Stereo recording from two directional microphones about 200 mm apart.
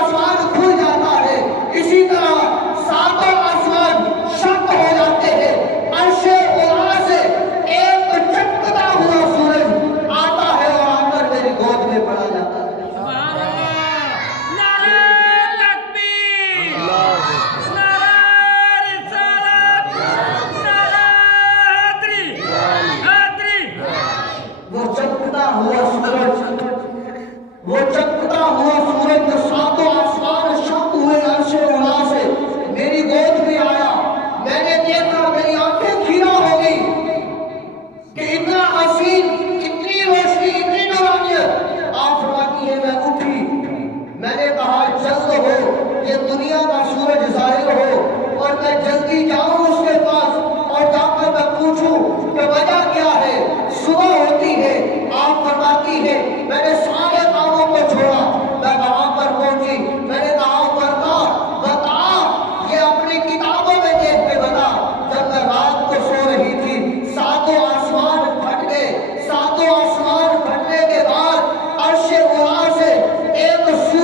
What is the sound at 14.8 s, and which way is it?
Singing, 60° left (ahead or behind).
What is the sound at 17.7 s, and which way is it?
Music, 55° left (ahead or behind).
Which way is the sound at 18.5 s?
60° left (ahead or behind).